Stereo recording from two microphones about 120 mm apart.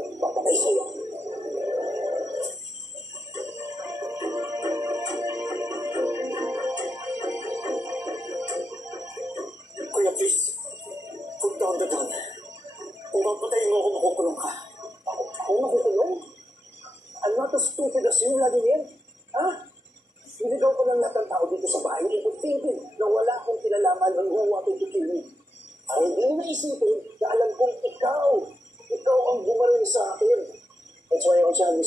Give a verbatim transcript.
哎呀！Kuya, please. Put down the gun. Kung papatayin mo ako, makukulong ka. Ako? Ako makukulong? I'm not as stupid as you, Vladimir. Ha? Sinigaw ko ng lahat ng tao dito sa bahay into thinking na wala akong kinalaman ng who wanted to kill me. Ay, hindi mo naisipin na alam kong ikaw, ikaw ang bumaril sa akin. That's why I also have this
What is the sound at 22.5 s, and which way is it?
Speech, 25° right (ahead or behind).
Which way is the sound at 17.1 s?
30° right (ahead or behind).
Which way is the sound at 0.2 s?
25° right (ahead or behind).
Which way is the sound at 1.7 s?
30° right (ahead or behind).